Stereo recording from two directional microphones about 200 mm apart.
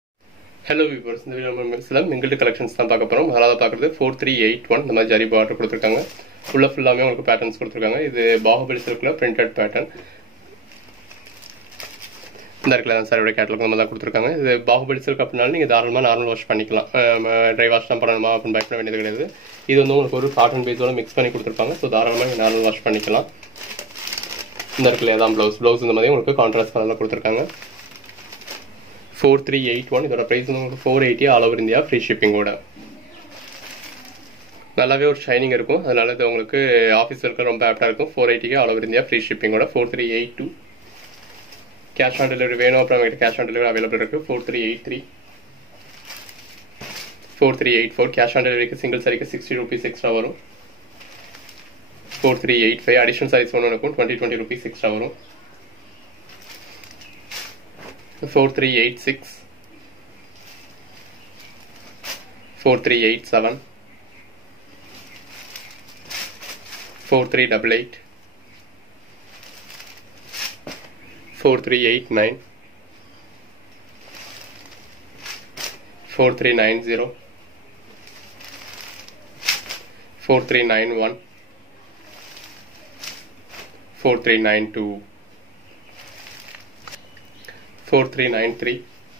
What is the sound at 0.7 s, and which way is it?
Speech, 55° right (ahead or behind).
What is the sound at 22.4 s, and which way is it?
Speech, 45° right (ahead or behind).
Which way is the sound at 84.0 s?
50° right (ahead or behind).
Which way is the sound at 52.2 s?
50° right (ahead or behind).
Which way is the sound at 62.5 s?
50° right (ahead or behind).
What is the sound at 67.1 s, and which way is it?
Speech, 50° right (ahead or behind).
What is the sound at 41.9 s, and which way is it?
Speech, 50° right (ahead or behind).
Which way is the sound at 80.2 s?
55° right (ahead or behind).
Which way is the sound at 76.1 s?
50° right (ahead or behind).